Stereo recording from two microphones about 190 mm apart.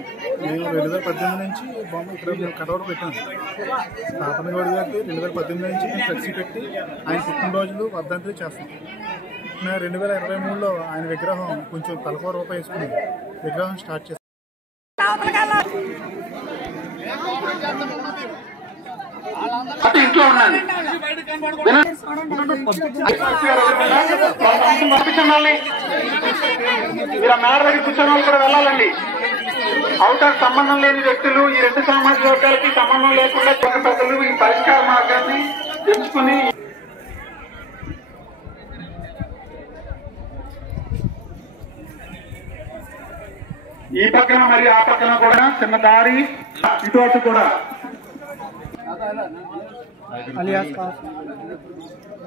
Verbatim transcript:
మేము రెండు వేల పద్దెనిమిది నుంచి బొమ్మ ఇక్కడ మేము కటౌట్ పెట్టాము. తాతన గౌడ్ గారికి రెండు వేల పద్దెనిమిది నుంచి మేము ఫ్లెక్సీ పెట్టి ఆయన పుట్టినరోజులు వర్ధంతులు చేస్తాం. మేము రెండు వేల ఇరవై మూడులో ఆయన విగ్రహం కొంచెం తలకో రూపాయి వేసుకుని విగ్రహం స్టార్ట్ చేస్తాం. ఇంట్లో ఉన్నాను మీరు మేడ దగ్గర కూర్చొని వాళ్ళు కూడా వెళ్ళాలండి. అవుటర్ సంబంధం లేని వ్యక్తులు ఈ రెండు సామాజిక వర్గాలకి సంబంధం లేకుండా పెద్దలు ఈ పరిష్కార మార్గాన్ని తెలుసుకుని ఈ పక్కన మరి ఆ పక్కన కూడా చిన్న దారి ఇటు కూడా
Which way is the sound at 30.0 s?
15° left (ahead or behind).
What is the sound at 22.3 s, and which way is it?
Speech, 90° left.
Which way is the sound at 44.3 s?
20° right (ahead or behind).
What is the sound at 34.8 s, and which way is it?
Music, 10° right (ahead or behind).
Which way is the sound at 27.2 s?
10° left (ahead or behind).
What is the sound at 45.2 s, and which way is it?
Speech, 55° left (ahead or behind).